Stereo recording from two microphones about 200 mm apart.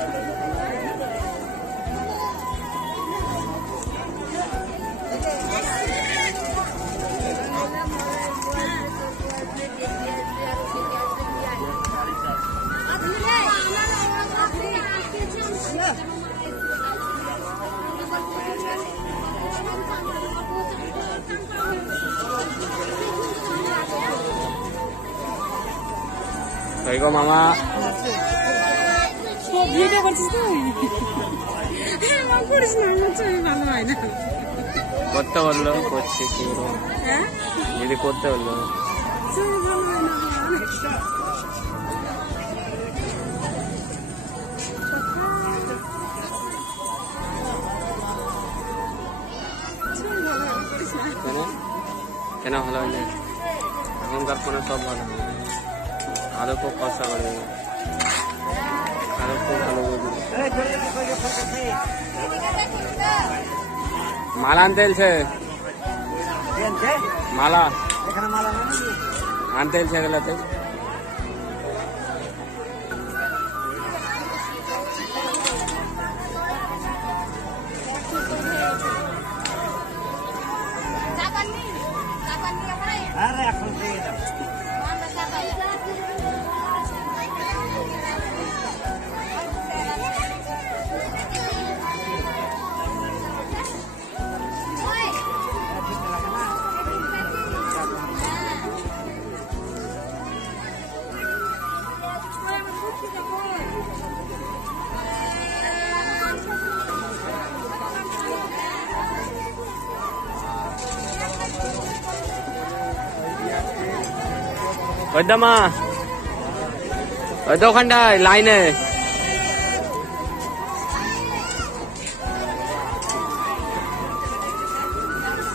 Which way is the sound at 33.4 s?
55° left (ahead or behind).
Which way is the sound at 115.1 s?
10° right (ahead or behind).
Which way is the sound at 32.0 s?
55° left (ahead or behind).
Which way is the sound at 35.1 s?
Centre (ahead or behind).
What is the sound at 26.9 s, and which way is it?
Speech, 15° left (ahead or behind).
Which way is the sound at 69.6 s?
15° left (ahead or behind).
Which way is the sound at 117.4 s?
Centre (ahead or behind).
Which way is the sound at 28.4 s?
60° left (ahead or behind).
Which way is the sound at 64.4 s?
15° left (ahead or behind).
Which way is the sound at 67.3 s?
15° left (ahead or behind).